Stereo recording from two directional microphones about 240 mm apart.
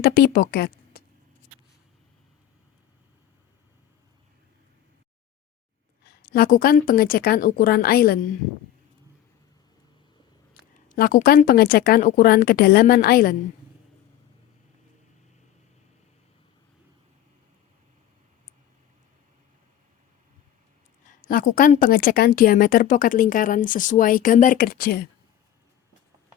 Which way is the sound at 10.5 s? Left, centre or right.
Left.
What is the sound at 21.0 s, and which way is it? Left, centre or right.
A woman's voice, left.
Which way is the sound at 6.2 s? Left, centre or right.
Left.